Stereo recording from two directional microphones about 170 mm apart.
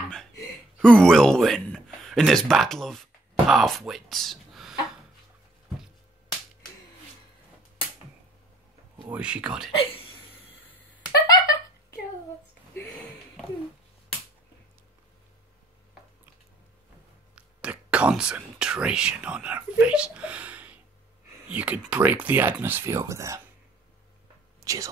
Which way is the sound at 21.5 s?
10° right (ahead or behind).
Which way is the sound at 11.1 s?
25° left (ahead or behind).